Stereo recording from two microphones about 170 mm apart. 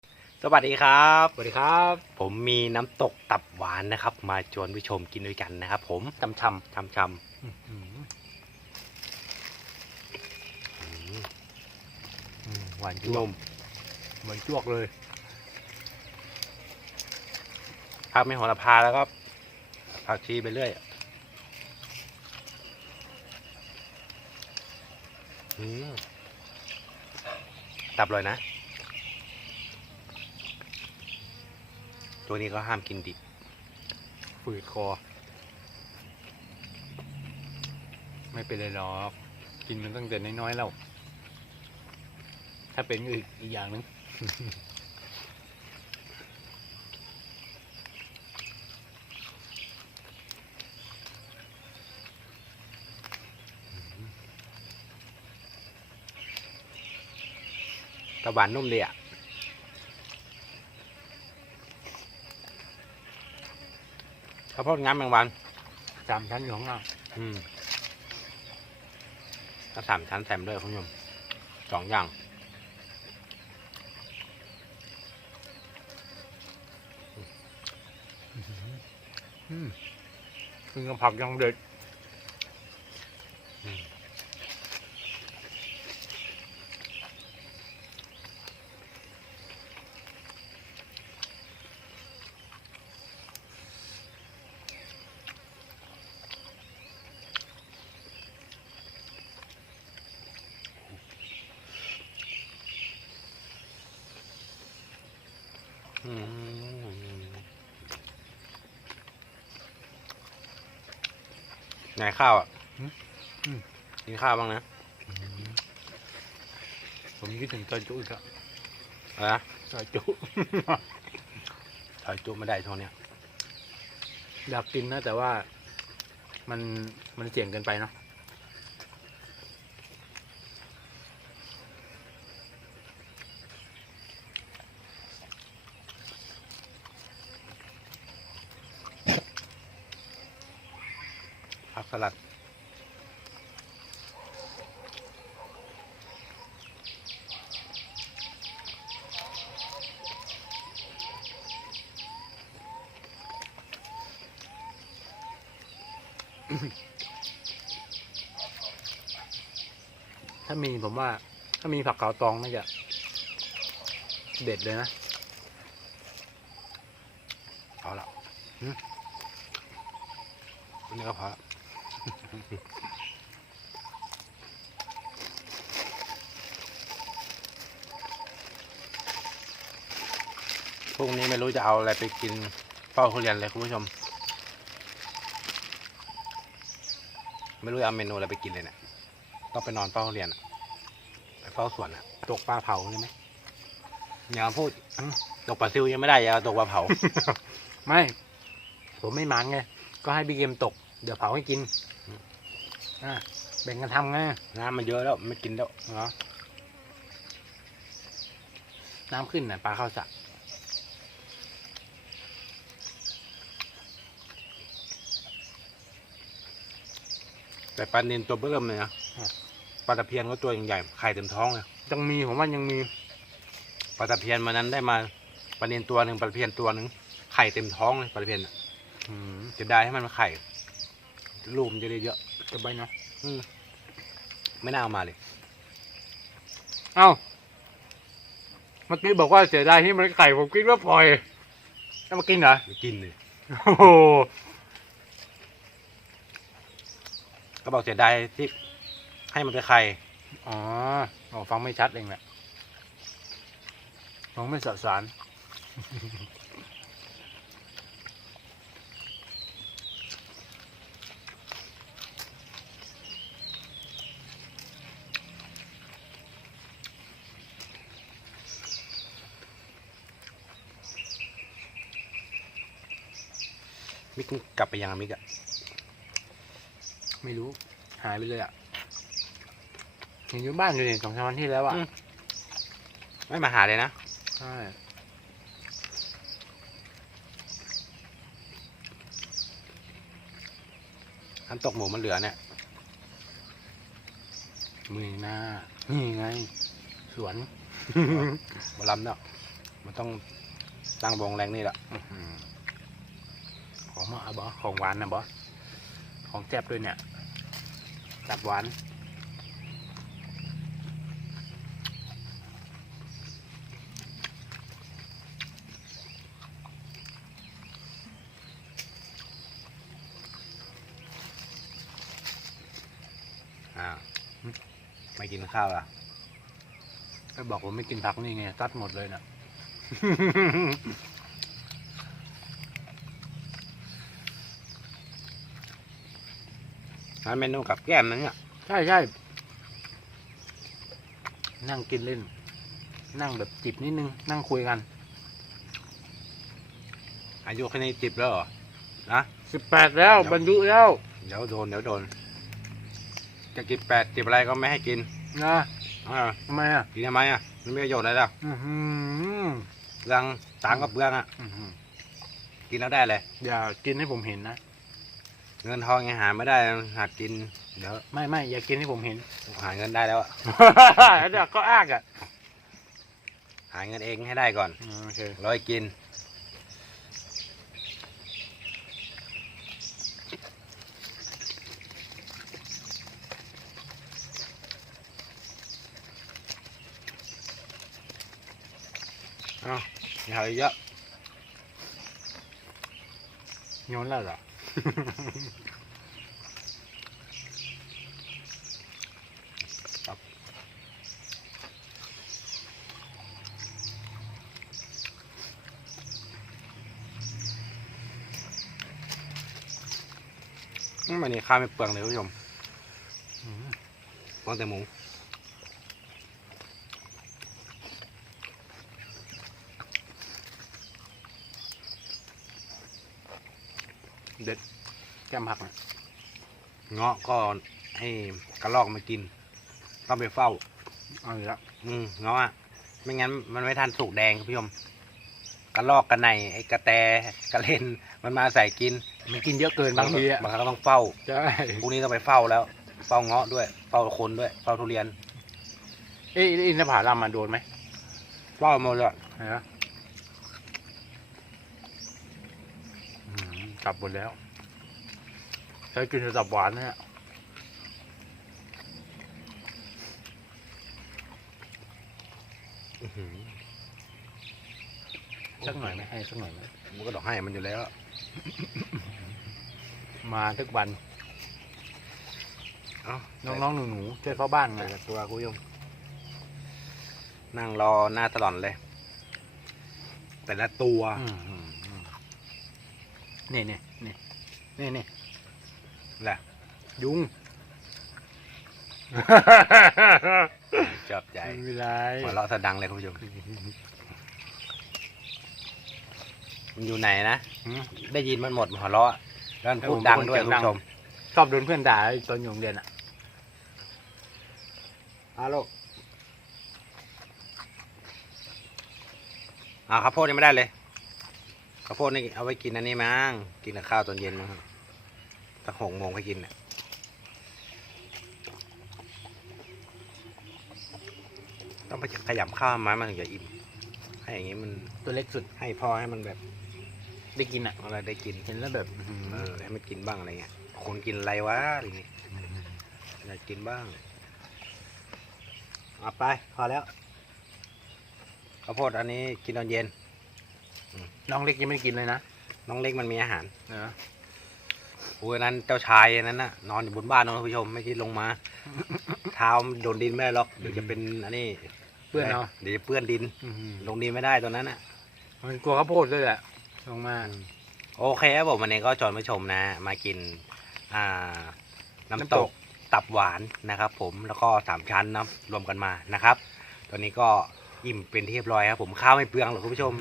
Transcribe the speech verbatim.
สวัสดีครับสวัสดีครับผมมีน้ำตกตับหวานนะครับมาชวนผู้ชมกินด้วยกันนะครับผมชำชำชำชำหวานนุ่มเหมือนจวกเลยผักไม่โหระพาแล้วก็ผักชีไปเรื่อยตับเลยนะตัวนี้ก็ห้ามกินดิบฝืดคอไม่เป็นไรหรอกกินมันตั้งแต่น้อยๆแล้วถ้าเป็นอีกอีกอย่างนึงตะหวานนุ่มเลยอ่ะข้าวโพดงามแมงวันสามชั้นอยู่ข้างล่างอืมก็สามชั้นแถมด้วยคุณผู้ชมสองอย่างอืมคือกับผักยังเด็ดอืมไหนข้าวอ่ะกินข้าวบ้างนะผมคิดถึงซอยจุ๊กอะอะไรนะซอยจุ๊กซอยจุ๊กไม่ได้ช่วงเนี้ยอยากกินนะแต่ว่ามันมันเสี่ยงเกินไปเนาะผักสลัดถ้ามีผมว่าถ้ามีผักขาวตองน่าจะเด็ดเลยนะเอาละนี่ก็พอพรุ่งนี้ไม่รู้จะเอาอะไรไปกินเป้าทุเรียนเลยคุณผู้ชมไม่รู้จะเอาเมนูอะไรไปกินเลยเนี่ยต้องไปนอนเป้าทุเรียนไปเป้าสวนอะตกปลาเผาใช่ไหมอย่าพูดตกปลาซิวยังไม่ได้อย่าตกปลาเผา ไม่ผมไม่มันไงก็ให้พี่เกมตกเดี๋ยวเผาให้กินอ่ะแบ่งกันทำไงน้ำมันเยอะแล้วไม่กินแล้วเนาะน้ำขึ้นน่ะปลาเข้าสระแต่ปลาเนียนตัวเบิ่มเลยนะปลาตะเพียนก็ตัวใหญ่ไข่เต็มท้องเลยยังมีผมว่ายังมีปลาตะเพียนวันนั้นได้มาปลาเนียนตัวหนึ่งปลาตะเพียนตัวหนึ่งไข่เต็มท้องเลยปลาตะเพียนจะได้ให้มันมาไข่ลูกมันจะได้เยอะจะใบเนาะไม่น่าเอามาเลยเอ้าเมื่อกี้บอกว่าเสียดายที่มันไข่ผมคิดว่าปล่อยจะมากินเหรอมากินเลยโอ้โหก็บอกเสียดายที่ให้มันเป็นไข่อ๋อฟังไม่ชัดเองแหละฟังไม่สะสารมิกกลับไปยังมิกอะไม่รู้หายไปเลยอะเห็นอยู่บ้านอยู่เนี่ยสองสามวันที่แล้วอะไม่มาหาเลยนะใช่ น้ำตกหมูมันเหลือเนี่ยมือหน้านี่ไงสวนบลำเนาะมันต้องตั้งวงแรงนี่แหละของมาบอของหวานนะบอของแซ่บด้วยเนี่ยจับหวานอ่าไม่กินข้าวอ่ะก็บอกผมไม่กินผักนี่ไงซัดหมดเลยนะเมนูกับแก้มนั่นเนี่ยใช่ใช่นั่งกินเล่นนั่งแบบจิบนิดนึงนั่งคุยกันอายุแค่นี้จิบแล้วเหรอนะสิบแปดแล้วบรรลุแล้วเดี๋ยวโดนเดี๋ยวโดนจะกินแปดจิบอะไรก็ไม่ให้กินนะทำไมอ่ะกินทำไมอ่ะมันไม่ประโยชน์อะไรหรอกเปลืองตังค์กับเปลืองอ่ะกินแล้วได้เลยอย่ากินให้ผมเห็นนะเงินทองยังหาไม่ได้หัดกินเดี๋ยวไม่ไม่อย่ากินให้ผมเห็นหาเงินได้แล้วอ่ะเดี๋ยวก็อ้างอ่ะหาเงินเองให้ได้ก่อนโอเคร้อยกินอ้าวเหนียวเยอะโยนแล้วเหรอมันนี่ข้าวไม่เปลืองเลยคุณผู้ชมวางแต่หมูเด็ดแก้มผักเงาะก็ให้กระรอกมากินต้องไปเฝ้าเอาอีกแล้วอืมเงาะอ่ะไม่งั้นมันไม่ทันสุกแดงคุณผู้ชมกระรอกกระไนไอ้กระแตกระเลนมันมาใส่กินมันกินเยอะเกินบางทีบางครั้งก็ต้องเฝ้าใช่พวกนี้ต้องไปเฝ้าแล้วเฝ้าเงาะด้วยเฝ้าคนด้วยเฝ้าทุเรียนเอ้ยอินทผลัมมาโดนไหมเฝ้าหมดเลยนะกลับหมดแล้วใช้กินตับหวานเนี่ยสักหน่อยไหมให้สักหน่อยไหมมันก็ดอกให้มันอยู่แล้วมาทุกวันน้องๆหนูๆช่วยเข้าบ้านไงกับตัวคุณยมนั่งรอหน้าตลอดเลยแต่ละตัวนี่นี่นี่นี่นี่แหละยุงชอบใจไม่ได้หัวเราะสะดังเลยคุณผู้ชมมันอยู่ไหนนะได้ยินมันหมดหัวเราะแล้วพูดดังด้วยคุณผู้ชมชอบโดนเพื่อนด่าตอนอยู่โรงเรียนอ่ะฮัลโหลอ่าข้าวโพดยังไม่ได้เลยข้าวโพดนี่เอาไว้กินอันนี้มั้งกินกับข้าวตอนเย็นมั้งสักหกโมงให้กินเนี่ยต้องไปขยำข้าวไม้มันถึงจะอิ่มให้อย่างงี้มันตัวเล็กสุดให้พอให้มันแบบได้กินอ่ะอะไรได้กินเห็นแล้วแบบเออให้มันกินบ้างอะไรเงี้ยคนกินอะไรวะอะไรเงี้ยอยากกินบ้างเอาไปพอแล้วข้าวโพดอันนี้กินตอนเย็นน้องเล็กยังไม่กินเลยนะน้องเล็กมันมีอาหารนะโอ้ยนั้นเจ้าชายนั้นน่ะนอนอยู่บนบ้านน้องผู้ชมไม่คิดลงมาเท้าโดนดินไม่ได้หรอกเดี๋ยวจะเป็นอันนี้เปื้อนเอาเดี๋ยวจะเปื้อนดินลงดินไม่ได้ตัวนั้นน่ะมันกลัวข้าวโพดด้วยแหละลงมาโอเคครับผมวันนี้ก็จอยมาชมนะมากินอ่าน้ำตกตับหวานนะครับผมแล้วก็สามชั้นนะรวมกันมานะครับตอนนี้ก็อิ่มเป็นที่เรียบร้อยครับผมข้าวไม่เปลืองหรอกคุณผู้ชม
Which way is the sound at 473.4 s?
10° right (ahead or behind).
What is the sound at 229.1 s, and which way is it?
Speech, 20° right (ahead or behind).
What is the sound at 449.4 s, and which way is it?
Speech, 15° right (ahead or behind).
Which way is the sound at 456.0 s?
10° right (ahead or behind).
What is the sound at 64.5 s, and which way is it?
Speech, 10° left (ahead or behind).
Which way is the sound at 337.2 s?
5° left (ahead or behind).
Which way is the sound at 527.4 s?
15° right (ahead or behind).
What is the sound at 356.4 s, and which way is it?
Speech, 15° right (ahead or behind).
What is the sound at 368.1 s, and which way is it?
Speech, 10° right (ahead or behind).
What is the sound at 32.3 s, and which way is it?
Speech, 5° left (ahead or behind).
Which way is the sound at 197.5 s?
15° right (ahead or behind).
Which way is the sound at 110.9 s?
15° right (ahead or behind).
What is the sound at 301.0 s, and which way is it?
Speech, 5° left (ahead or behind).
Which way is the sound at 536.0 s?
5° left (ahead or behind).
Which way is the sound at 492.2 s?
10° left (ahead or behind).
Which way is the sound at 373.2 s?
5° left (ahead or behind).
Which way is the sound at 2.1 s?
10° left (ahead or behind).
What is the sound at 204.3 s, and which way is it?
Speech, 5° left (ahead or behind).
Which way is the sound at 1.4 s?
15° right (ahead or behind).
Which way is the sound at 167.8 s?
10° left (ahead or behind).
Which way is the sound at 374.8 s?
15° right (ahead or behind).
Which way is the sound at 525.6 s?
5° left (ahead or behind).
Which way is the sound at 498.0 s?
10° left (ahead or behind).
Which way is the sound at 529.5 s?
10° left (ahead or behind).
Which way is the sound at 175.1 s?
20° right (ahead or behind).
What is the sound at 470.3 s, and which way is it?
Speech, 15° right (ahead or behind).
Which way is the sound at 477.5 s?
5° left (ahead or behind).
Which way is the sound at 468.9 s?
15° right (ahead or behind).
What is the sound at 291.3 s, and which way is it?
Speech, 10° left (ahead or behind).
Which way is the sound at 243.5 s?
15° right (ahead or behind).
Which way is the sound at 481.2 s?
15° right (ahead or behind).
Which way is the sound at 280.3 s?
15° right (ahead or behind).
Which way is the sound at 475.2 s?
Centre (ahead or behind).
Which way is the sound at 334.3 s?
10° left (ahead or behind).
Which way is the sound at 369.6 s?
5° left (ahead or behind).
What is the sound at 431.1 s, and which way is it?
Speech, 15° right (ahead or behind).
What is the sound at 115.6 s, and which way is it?
Music, 10° right (ahead or behind).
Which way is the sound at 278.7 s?
5° left (ahead or behind).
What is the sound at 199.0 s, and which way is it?
Speech, 15° right (ahead or behind).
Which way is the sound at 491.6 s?
10° right (ahead or behind).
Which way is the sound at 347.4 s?
Centre (ahead or behind).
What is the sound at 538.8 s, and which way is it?
Speech, 5° left (ahead or behind).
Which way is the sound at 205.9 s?
15° right (ahead or behind).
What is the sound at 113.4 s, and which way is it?
Speech, 5° left (ahead or behind).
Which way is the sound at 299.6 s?
5° left (ahead or behind).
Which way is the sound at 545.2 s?
5° left (ahead or behind).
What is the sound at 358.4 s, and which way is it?
Speech, 15° right (ahead or behind).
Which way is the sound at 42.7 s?
15° right (ahead or behind).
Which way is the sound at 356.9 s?
10° left (ahead or behind).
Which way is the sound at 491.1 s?
10° left (ahead or behind).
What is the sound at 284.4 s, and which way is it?
Speech, 15° right (ahead or behind).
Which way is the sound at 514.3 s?
10° right (ahead or behind).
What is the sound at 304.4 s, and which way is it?
Speech, 15° right (ahead or behind).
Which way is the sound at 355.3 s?
15° right (ahead or behind).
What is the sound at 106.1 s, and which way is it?
Insect, 5° left (ahead or behind).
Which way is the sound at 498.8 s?
10° left (ahead or behind).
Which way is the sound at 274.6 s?
5° left (ahead or behind).